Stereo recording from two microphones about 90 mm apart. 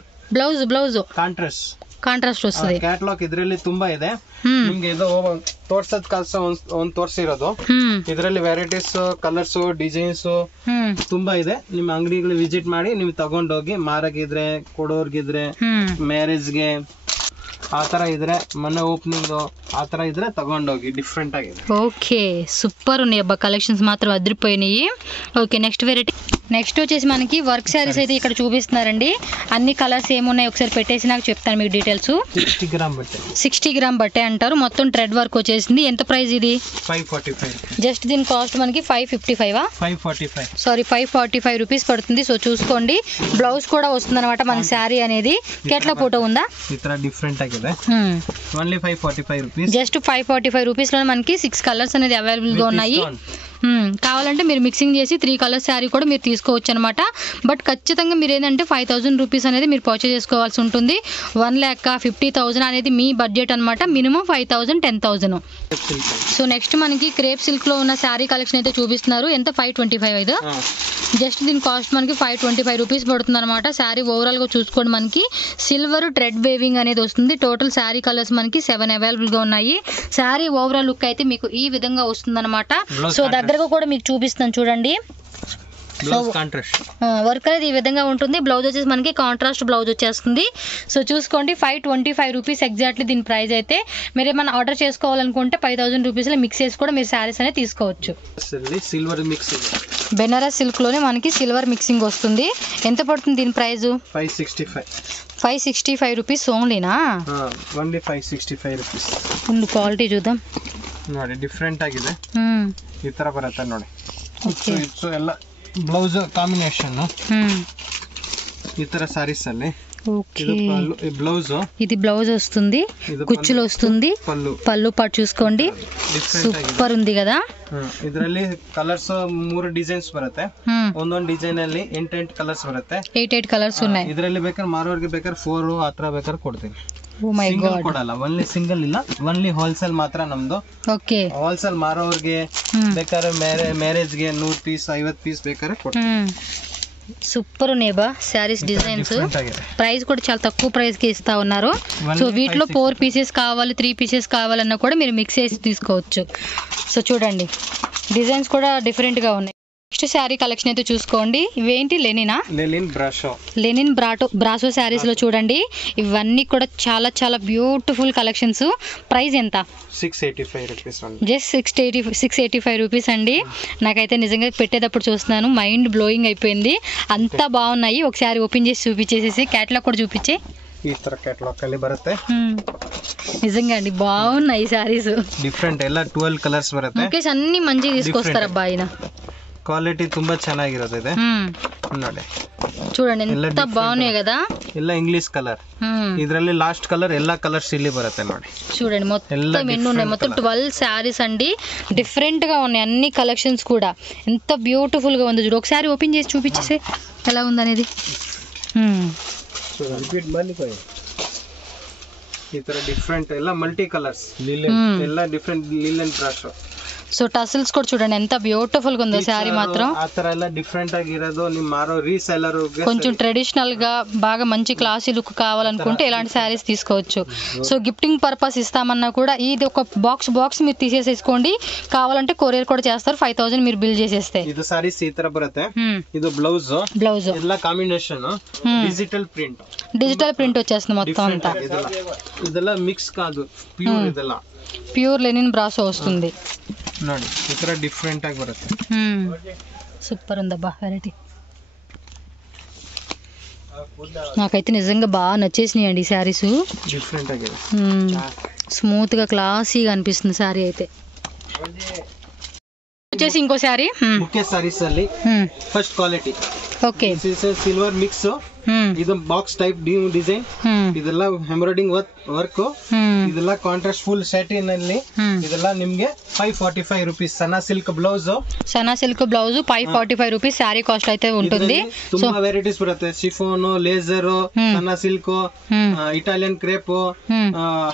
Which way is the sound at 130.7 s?
Centre (ahead or behind).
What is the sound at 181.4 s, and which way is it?
Speech, 25° left (ahead or behind).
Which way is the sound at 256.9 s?
90° left.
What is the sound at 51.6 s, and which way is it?
Speech, 10° right (ahead or behind).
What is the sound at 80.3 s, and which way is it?
Speech, 10° left (ahead or behind).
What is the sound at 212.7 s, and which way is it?
Speech, centre (ahead or behind).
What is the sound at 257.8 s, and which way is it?
Speech, 60° left (ahead or behind).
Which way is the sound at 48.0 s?
15° left (ahead or behind).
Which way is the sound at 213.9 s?
25° left (ahead or behind).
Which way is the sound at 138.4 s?
25° left (ahead or behind).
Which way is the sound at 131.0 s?
15° left (ahead or behind).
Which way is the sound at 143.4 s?
10° left (ahead or behind).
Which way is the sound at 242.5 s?
15° left (ahead or behind).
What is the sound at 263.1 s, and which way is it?
Speech, 10° left (ahead or behind).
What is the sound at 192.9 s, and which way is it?
Speech, centre (ahead or behind).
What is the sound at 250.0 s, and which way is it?
Speech, 15° right (ahead or behind).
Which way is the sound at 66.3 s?
35° left (ahead or behind).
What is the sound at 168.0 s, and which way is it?
Speech, centre (ahead or behind).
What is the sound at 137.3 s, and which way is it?
Speech, 10° left (ahead or behind).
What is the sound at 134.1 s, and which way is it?
Speech, 5° right (ahead or behind).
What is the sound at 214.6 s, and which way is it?
Speech, centre (ahead or behind).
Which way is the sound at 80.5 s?
5° right (ahead or behind).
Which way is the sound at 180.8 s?
40° left (ahead or behind).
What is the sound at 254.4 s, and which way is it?
Speech, 45° left (ahead or behind).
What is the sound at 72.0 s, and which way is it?
Speech, 45° left (ahead or behind).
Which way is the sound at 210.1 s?
90° right.